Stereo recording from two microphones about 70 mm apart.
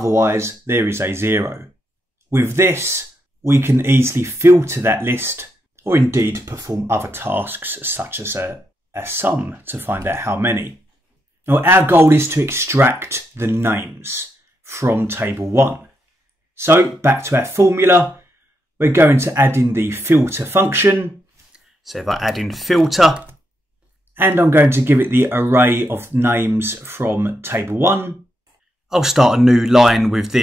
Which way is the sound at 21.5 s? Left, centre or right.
Centre.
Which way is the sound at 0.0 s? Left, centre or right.
Right.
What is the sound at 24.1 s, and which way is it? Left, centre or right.
Speech, right.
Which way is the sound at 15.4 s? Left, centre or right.
Right.